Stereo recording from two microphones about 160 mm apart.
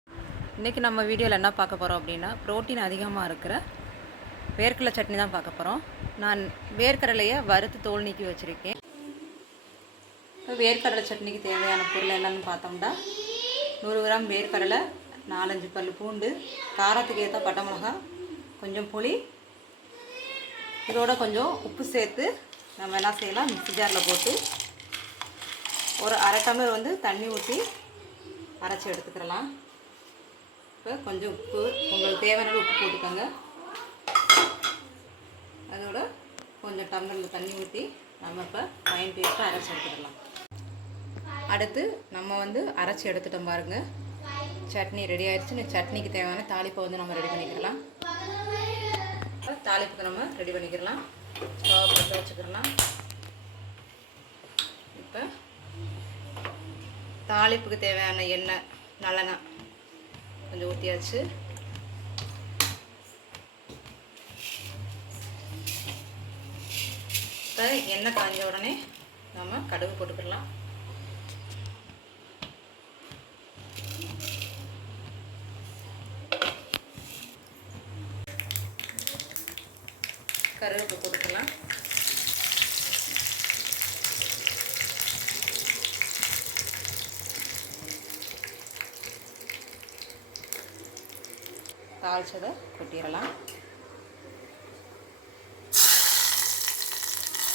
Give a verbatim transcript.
இன்றைக்கி நம்ம வீடியோவில் என்ன பார்க்க போகிறோம் அப்படின்னா ப்ரோட்டீன் அதிகமாக இருக்கிற வேர்க்கடலை சட்னி தான் பார்க்க போகிறோம். நான் வேர்க்கடலையை வறுத்து தோல் நீக்கி வச்சுருக்கேன். வேர்க்கடலை சட்னிக்கு தேவையான பொருள் என்னென்னு பார்த்தோம்னா நூறு கிராம் வேர்க்கடலை, நாலஞ்சு பல் பூண்டு, காரத்துக்கு ஏற்ற பட்டை மிளகா, கொஞ்சம் புளி, இதோட கொஞ்சம் உப்பு சேர்த்து நம்ம என்ன செய்யலாம், மிக்ஸி ஜாரில் போட்டு ஒரு அரை டம்ளர் வந்து தண்ணி ஊற்றி அரைச்சி எடுத்துக்கிறலாம். இப்போ கொஞ்சம் உப்பு, உங்களுக்கு தேவையான உப்பு போட்டுக்கோங்க. அதோட கொஞ்சம் டம்ளரில் தண்ணி ஊற்றி நம்ம இப்போ ஃபைன் பேஸ்ட்டாக அரைச்சி எடுத்துக்கலாம். அடுத்து நம்ம வந்து அரைச்சி எடுத்துட்டோம் பாருங்கள், சட்னி ரெடி ஆகிடுச்சு. இந்த சட்னிக்கு தேவையான தாளிப்பை வந்து நம்ம ரெடி பண்ணிக்கலாம். தாளிப்புக்கு நம்ம ரெடி பண்ணிக்கலாம். ஸ்டவ் பற்ற வச்சுக்கலாம். இப்போ தாளிப்புக்கு தேவையான எண்ணெய், நல்லெண்ணெய் கொஞ்சம் ஊற்றியாச்சு. இப்போ எண்ணெய் காய்ஞ்ச உடனே நம்ம கடுகு போட்டுக்கலாம். கருவேப்பிலை போட்டுக்கலாம். தாளிச்சதை கொட்டிடலாம்.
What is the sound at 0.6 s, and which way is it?
A woman's voice, 20° right (ahead or behind).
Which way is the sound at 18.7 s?
15° right (ahead or behind).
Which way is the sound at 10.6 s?
25° right (ahead or behind).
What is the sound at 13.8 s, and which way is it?
A woman's voice, 20° right (ahead or behind).